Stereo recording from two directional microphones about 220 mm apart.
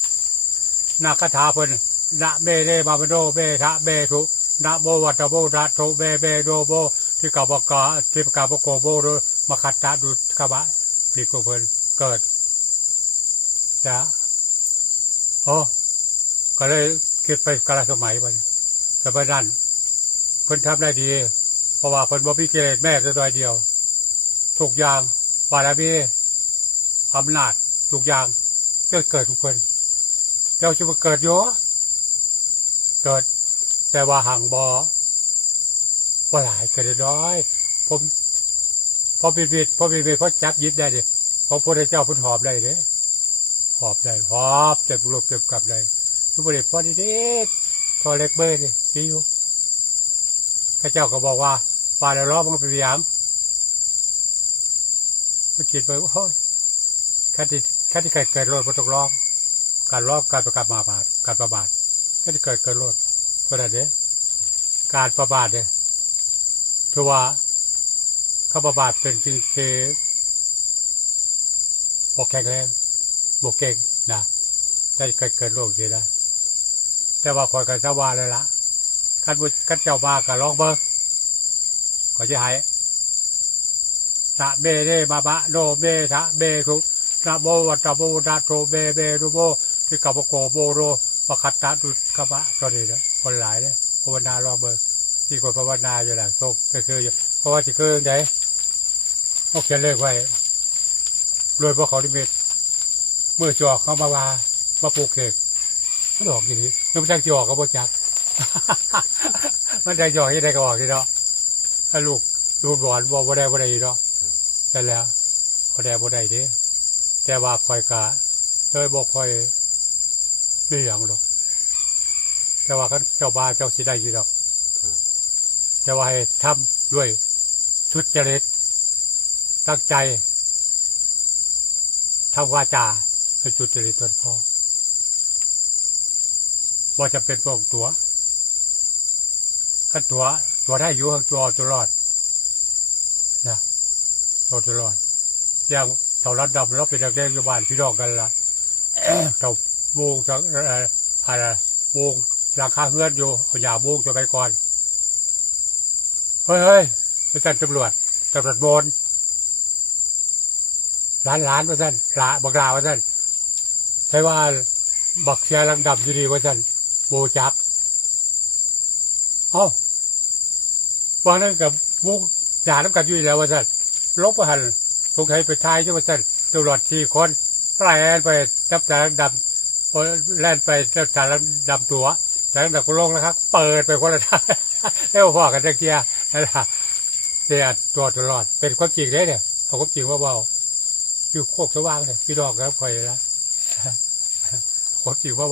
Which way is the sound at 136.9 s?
10° right (ahead or behind).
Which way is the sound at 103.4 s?
15° right (ahead or behind).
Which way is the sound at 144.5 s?
15° right (ahead or behind).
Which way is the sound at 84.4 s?
15° right (ahead or behind).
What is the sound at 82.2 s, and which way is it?
Cricket, 10° right (ahead or behind).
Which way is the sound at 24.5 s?
15° right (ahead or behind).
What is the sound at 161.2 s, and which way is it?
Speech, 10° right (ahead or behind).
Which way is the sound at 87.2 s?
15° right (ahead or behind).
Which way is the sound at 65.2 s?
15° right (ahead or behind).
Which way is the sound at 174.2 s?
15° right (ahead or behind).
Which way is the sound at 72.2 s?
15° right (ahead or behind).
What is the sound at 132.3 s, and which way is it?
Cricket, 10° right (ahead or behind).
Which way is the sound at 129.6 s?
15° right (ahead or behind).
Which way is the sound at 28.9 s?
15° right (ahead or behind).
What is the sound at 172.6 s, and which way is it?
Speech, 15° right (ahead or behind).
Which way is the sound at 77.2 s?
10° right (ahead or behind).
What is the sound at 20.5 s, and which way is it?
Cricket, 15° right (ahead or behind).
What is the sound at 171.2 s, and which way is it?
Insect, 15° right (ahead or behind).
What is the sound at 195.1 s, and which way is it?
Speech, 15° right (ahead or behind).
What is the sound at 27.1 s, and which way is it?
Insect, 15° right (ahead or behind).